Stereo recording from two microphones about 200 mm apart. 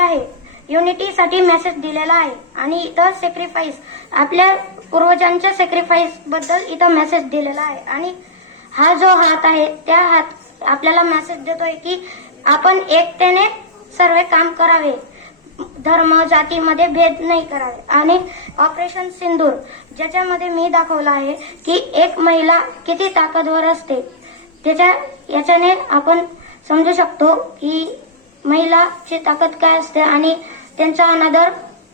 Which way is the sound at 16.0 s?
35° right (ahead or behind).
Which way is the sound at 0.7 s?
35° right (ahead or behind).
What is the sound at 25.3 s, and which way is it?
A child's voice, 35° right (ahead or behind).